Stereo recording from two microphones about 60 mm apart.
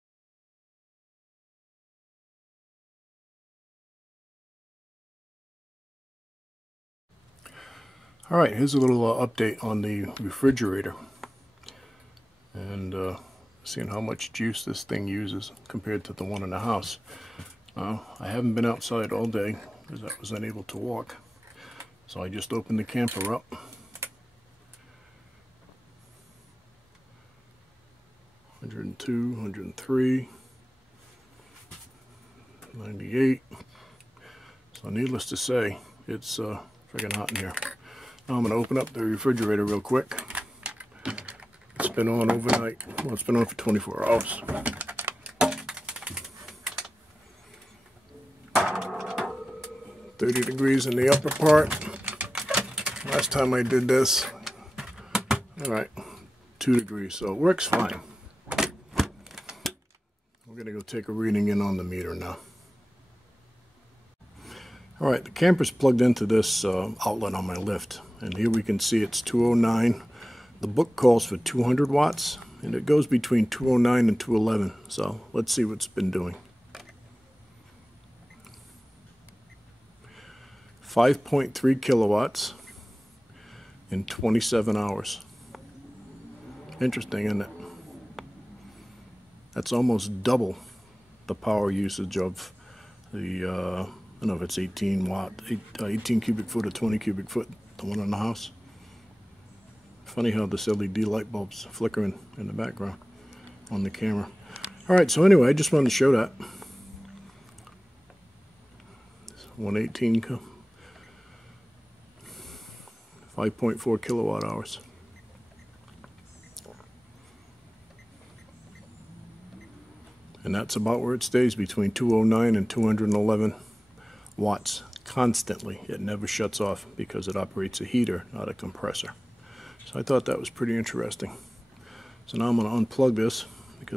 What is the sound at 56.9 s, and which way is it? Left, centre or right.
Speech, centre.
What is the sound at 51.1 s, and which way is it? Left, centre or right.
Speech, centre.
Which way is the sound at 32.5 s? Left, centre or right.
Centre.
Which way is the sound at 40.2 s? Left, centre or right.
Centre.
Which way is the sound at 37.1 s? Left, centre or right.
Centre.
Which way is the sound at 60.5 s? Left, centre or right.
Centre.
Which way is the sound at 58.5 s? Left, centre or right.
Centre.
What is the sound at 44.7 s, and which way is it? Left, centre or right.
Typing, right.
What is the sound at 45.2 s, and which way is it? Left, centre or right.
Typing, centre.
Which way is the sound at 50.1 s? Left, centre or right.
Centre.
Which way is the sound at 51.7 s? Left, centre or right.
Right.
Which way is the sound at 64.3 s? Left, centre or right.
Centre.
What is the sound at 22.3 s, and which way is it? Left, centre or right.
Speech, centre.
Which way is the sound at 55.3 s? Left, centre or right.
Centre.